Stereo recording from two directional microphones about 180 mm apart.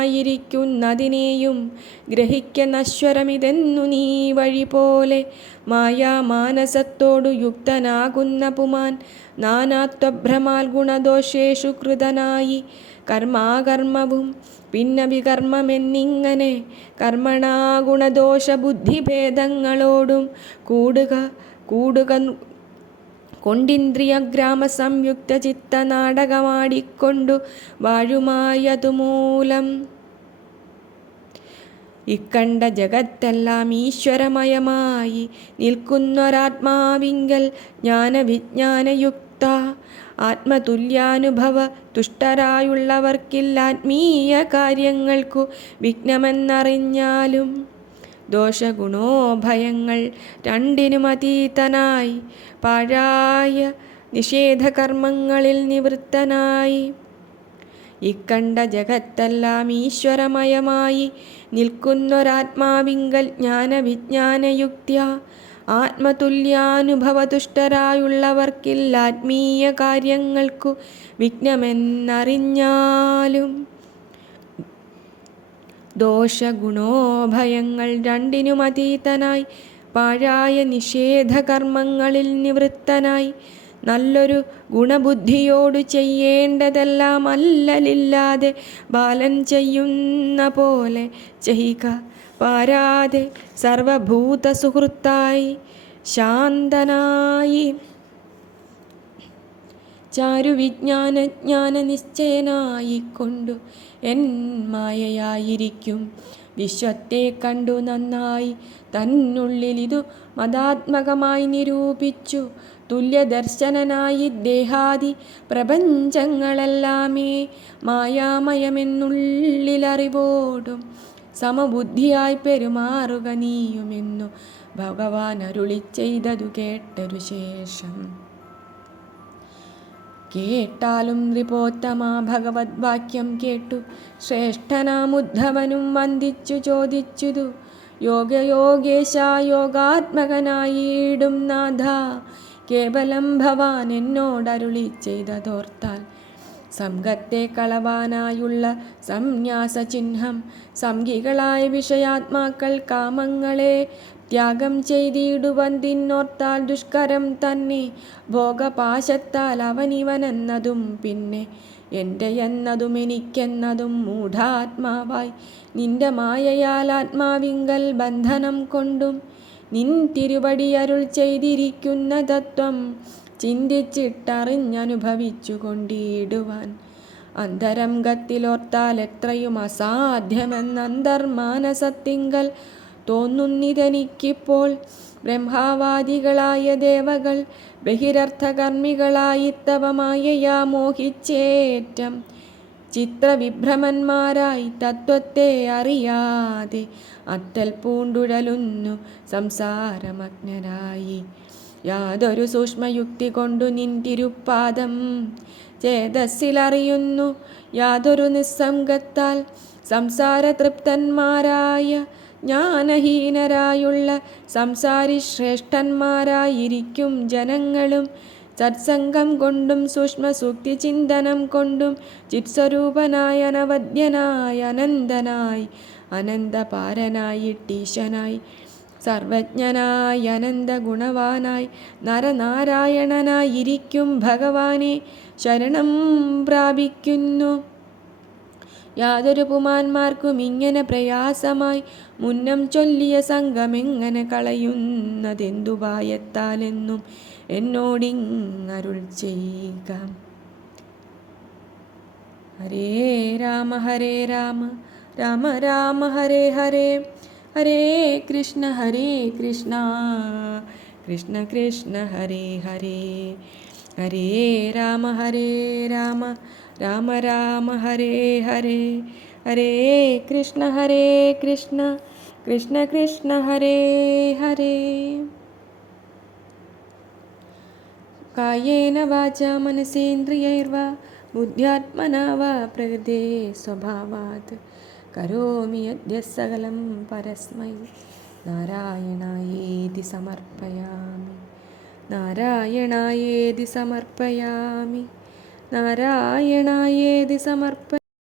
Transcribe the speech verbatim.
യിരിക്കുന്നതിനെയും ഗ്രഹിക്ക നശ്വരമിതെന്നു നീ വഴി പോലെ മായാമാനസത്തോടു യുക്തനാകുന്ന പുമാൻ നാനാത്വഭ്രമാൽ ഗുണദോഷേഷു കൃതനായി കർമാകർമ്മവും ഭിന്നവികർമ്മമെന്നിങ്ങനെ കർമ്മണാ ഗുണദോഷ ബുദ്ധിഭേദങ്ങളോടും കൂടുക കൂടുക കൊണ്ടിന്ദ്രിയഗ്രാമ സംയുക്ത ചിത്ത നാടകമാടിക്കൊണ്ടു വാഴുമായതുമൂലം ഇക്കണ്ട ജഗത്തെല്ലാം ഈശ്വരമയമായി നിൽക്കുന്നൊരാത്മാവിങ്കൽ ജ്ഞാനവിജ്ഞാനയുക്ത ആത്മതുല്യാനുഭവ തുഷ്ടരായുള്ളവർക്കില്ല ആത്മീയ കാര്യങ്ങൾക്കു വിഘ്നമെന്നറിഞ്ഞാലും ദോഷഗുണോഭയങ്ങൾ രണ്ടിനും അതീതനായി പാഴായ നിഷേധകർമ്മങ്ങളിൽ നിവൃത്തനായി ഇക്കണ്ട ജഗത്തെല്ലാം ഈശ്വരമയമായി നിൽക്കുന്നൊരാത്മാവിങ്കൽ ജ്ഞാനവിജ്ഞാനയുക്ത്യ ആത്മതുല്യാനുഭവതുഷ്ടരായുള്ളവർക്കില്ല ആത്മീയ കാര്യങ്ങൾക്കു വിഘ്നമെന്നറിഞ്ഞാലും ദോഷഗുണോഭയങ്ങൾ രണ്ടിനും അതീതനായി പാഴായ നിഷേധകർമ്മങ്ങളിൽ നിവൃത്തനായി നല്ലൊരു ഗുണബുദ്ധിയോടു ചെയ്യേണ്ടതെല്ലാം അല്ലലില്ലാതെ ബാലൻ ചെയ്യുന്ന പോലെ ചെയ്യുക പാരാതെ സർവഭൂത സുഹൃത്തായി ശാന്തനായി ചാരുവിജ്ഞാനജ്ഞാന നിശ്ചയനായിക്കൊണ്ടു എൻ മായയായിരിക്കും വിശ്വത്തെ കണ്ടു നന്നായി തന്നുള്ളിലിതു മതാത്മകമായി നിരൂപിച്ചു തുല്യദർശനനായി ദേഹാദി പ്രപഞ്ചങ്ങളെല്ലാമേ മായാമയമെന്നുള്ളിലറിവോടും സമബുദ്ധിയായി പെരുമാറുക നീയുമെന്നു ഭഗവാൻ അരുളി ചെയ്തതു കേട്ടൊരു ശേഷം കേട്ടാലും നൃപോത്തമാ ഭഗവത് വാക്യം കേട്ടു ശ്രേഷ്ഠനാമുദ്ധവനും വന്ദിച്ചു ചോദിച്ചുതു യോഗയോഗേശ യോഗാത്മകനായിടും നാഥ കേവലം ഭവാൻ എന്നോടരുളി ചെയ്തതോർത്താൽ സംഘത്തെ കളവാനായുള്ള സംന്യാസ ചിഹ്നം സംഘികളായ വിഷയാത്മാക്കൾ കാമങ്ങളെ ത്യാഗം ചെയ്തിടുവന്തിന്നോർത്താൽ ദുഷ്കരം തന്നെ ഭോഗപാശത്താൽ അവനിവനെന്നതും പിന്നെ എൻ്റെ എന്നതും എനിക്കെന്നതും മൂഢാത്മാവായി നിന്റെ മായയാൽ ആത്മാവിങ്കൽ ബന്ധനം കൊണ്ടും നിൻ തിരുവടി അരുൾ ചെയ്തിരിക്കുന്ന തത്വം ചിന്തിച്ചിട്ടറിഞ്ഞനുഭവിച്ചു കൊണ്ടിടുവാൻ അന്തരം ഗത്തിലോർത്താൽ എത്രയും അസാധ്യമെന്നന്തർമാനസത്തിങ്കൽ തോന്നുന്നിതെനിക്കിപ്പോൾ ബ്രഹ്മാവാദികളായ ദേവകൾ ബഹിരർത്ഥകർമ്മികളായിത്തവമായയാ മോഹിച്ചേറ്റം ചിത്രവിഭ്രമന്മാരായി തത്വത്തെ അറിയാതെ അത്തൽ പൂണ്ടുഴലുന്നു സംസാരമഗ്നരായി യാതൊരു സൂക്ഷ്മയുക്തി കൊണ്ടു നിൻ തിരുപ്പാദം ചേതസ്സിലറിയുന്നു യാതൊരു നിസ്സംഗത്താൽ സംസാരതൃപ്തന്മാരായ ജ്ഞാനഹീനരായുള്ള സംസാരി ശ്രേഷ്ഠന്മാരായിരിക്കും ജനങ്ങളും സത്സംഗം കൊണ്ടും സൂക്ഷ്മസൂക്തി ചിന്തനം കൊണ്ടും ചിത്സ്വരൂപനായ അനവദ്യനായി അനന്തനായി അനന്തപാരനായി ടീശനായി സർവജ്ഞനായി അനന്ത ഗുണവാനായി നരനാരായണനായിരിക്കും ഭഗവാനെ ശരണം പ്രാപിക്കുന്നു. യാതൊരു പുമാന്മാർക്കും ഇങ്ങനെ പ്രയാസമായി മുന്നം ചൊല്ലിയ സംഘമെങ്ങനെ കളയുന്നതെന്തുപായത്താലെന്നും എന്നോടിങ്ങരുൾ ചെയ്യുക. ഹരേ രാമ ഹരേ രാമ രാമ രാമ ഹരേ ഹരേ ഹരേ കൃഷ്ണ ഹരേ കൃഷ്ണ കൃഷ്ണ കൃഷ്ണ ഹരേ ഹരേ ഹരേ രാമ ഹരേ രാമ രാമ രാമ ഹരേ ഹരേ ഹരേ കൃഷ്ണ ഹരേ കൃഷ്ണ കൃഷ്ണ കൃഷ്ണ ഹരേ ഹരേ. കായേന വാചാ മനസേന്ദ്രിയൈർവാ ബുദ്ധ്യാത്മനാ വാ പ്രകൃതേ സ്വഭാവാത് കരോമി യദ്യ സകലം പരസ്മൈ നാരായണായേതി സമർപ്പയാമി നാരായണായേതി സമർപ്പയാമി നാരായണായേതി സമർപ്പ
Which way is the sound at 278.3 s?
35° right (ahead or behind).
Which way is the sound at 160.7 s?
25° right (ahead or behind).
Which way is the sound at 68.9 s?
40° right (ahead or behind).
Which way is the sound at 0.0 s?
35° right (ahead or behind).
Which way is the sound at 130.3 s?
25° right (ahead or behind).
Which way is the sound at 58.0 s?
40° right (ahead or behind).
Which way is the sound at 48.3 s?
45° right (ahead or behind).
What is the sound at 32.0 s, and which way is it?
A woman's voice, 40° right (ahead or behind).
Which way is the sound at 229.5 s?
30° right (ahead or behind).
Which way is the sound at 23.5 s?
40° right (ahead or behind).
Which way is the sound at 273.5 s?
Centre (ahead or behind).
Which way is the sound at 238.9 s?
30° right (ahead or behind).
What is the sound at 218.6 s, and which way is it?
Speech, 30° right (ahead or behind).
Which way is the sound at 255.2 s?
25° right (ahead or behind).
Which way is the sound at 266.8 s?
35° right (ahead or behind).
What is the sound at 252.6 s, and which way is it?
Mantra, 25° right (ahead or behind).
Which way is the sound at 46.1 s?
40° right (ahead or behind).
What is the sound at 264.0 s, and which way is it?
A woman's voice, 35° right (ahead or behind).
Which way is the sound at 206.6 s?
30° right (ahead or behind).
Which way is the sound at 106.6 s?
30° right (ahead or behind).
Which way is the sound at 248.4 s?
20° right (ahead or behind).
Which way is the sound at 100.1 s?
35° right (ahead or behind).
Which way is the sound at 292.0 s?
40° right (ahead or behind).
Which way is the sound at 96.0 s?
45° right (ahead or behind).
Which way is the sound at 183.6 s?
25° right (ahead or behind).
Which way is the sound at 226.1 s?
25° right (ahead or behind).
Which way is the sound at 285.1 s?
30° right (ahead or behind).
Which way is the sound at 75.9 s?
45° right (ahead or behind).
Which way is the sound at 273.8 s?
20° right (ahead or behind).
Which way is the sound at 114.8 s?
30° right (ahead or behind).